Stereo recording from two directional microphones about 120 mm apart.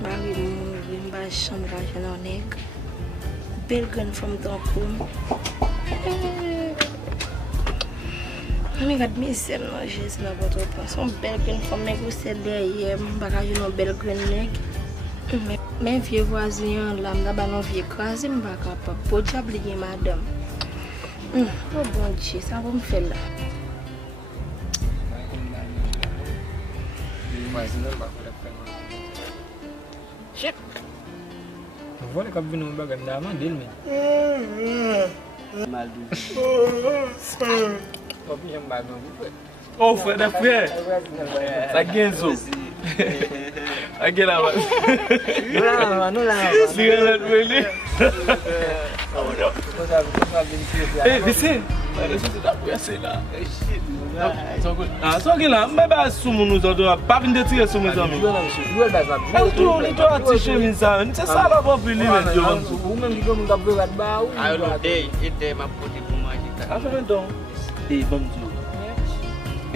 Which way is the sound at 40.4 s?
10° right (ahead or behind).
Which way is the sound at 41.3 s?
10° left (ahead or behind).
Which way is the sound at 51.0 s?
15° right (ahead or behind).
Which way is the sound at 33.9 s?
35° right (ahead or behind).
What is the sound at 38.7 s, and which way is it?
Speech, 15° left (ahead or behind).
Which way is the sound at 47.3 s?
10° right (ahead or behind).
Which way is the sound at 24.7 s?
10° left (ahead or behind).